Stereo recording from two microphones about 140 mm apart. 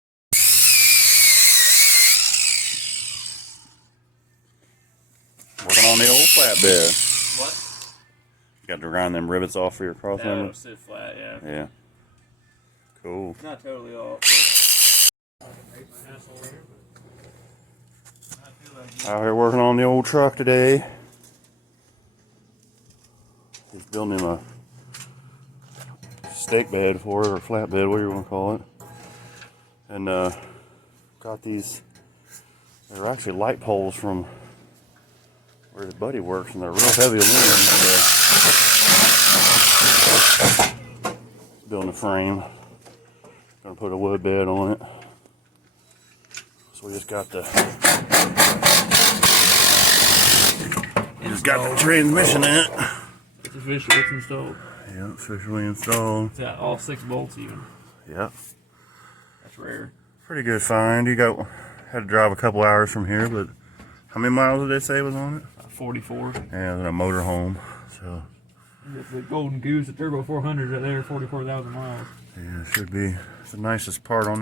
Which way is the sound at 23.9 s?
35° left (ahead or behind).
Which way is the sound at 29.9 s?
40° left (ahead or behind).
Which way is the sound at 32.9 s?
40° left (ahead or behind).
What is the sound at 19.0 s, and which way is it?
Speech, 20° left (ahead or behind).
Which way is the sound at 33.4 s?
15° left (ahead or behind).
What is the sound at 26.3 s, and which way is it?
Cutlery, 40° left (ahead or behind).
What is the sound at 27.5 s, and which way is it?
Speech, 45° left (ahead or behind).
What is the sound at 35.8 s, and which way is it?
Speech, 20° left (ahead or behind).